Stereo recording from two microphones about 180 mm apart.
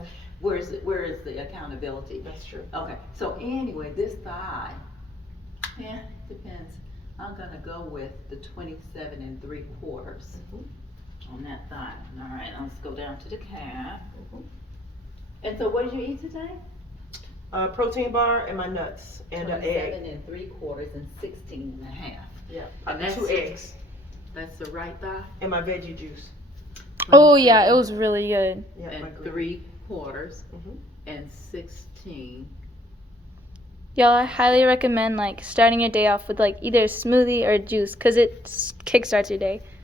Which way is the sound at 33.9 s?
5° right (ahead or behind).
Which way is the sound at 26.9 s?
15° right (ahead or behind).